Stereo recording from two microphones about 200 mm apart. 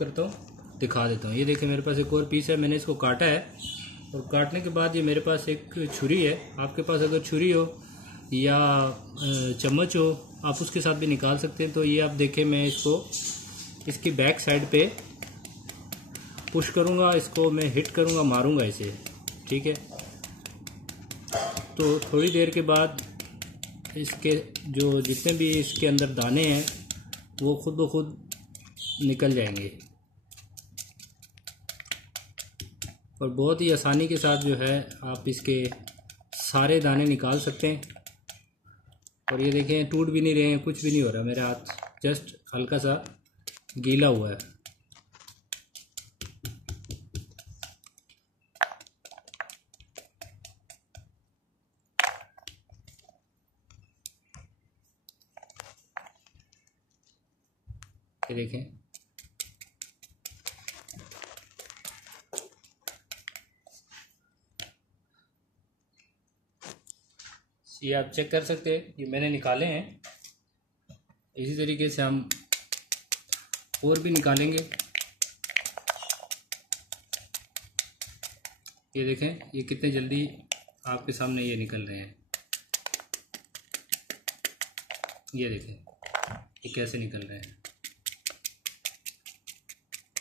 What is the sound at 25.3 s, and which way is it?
Speech, 45° right (ahead or behind).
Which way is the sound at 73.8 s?
55° right (ahead or behind).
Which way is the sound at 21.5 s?
25° right (ahead or behind).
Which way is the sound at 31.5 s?
25° right (ahead or behind).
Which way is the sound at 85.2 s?
50° right (ahead or behind).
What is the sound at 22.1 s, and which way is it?
Speech, 45° right (ahead or behind).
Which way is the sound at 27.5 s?
45° right (ahead or behind).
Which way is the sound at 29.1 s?
45° right (ahead or behind).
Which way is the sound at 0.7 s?
45° right (ahead or behind).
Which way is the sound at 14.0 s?
45° right (ahead or behind).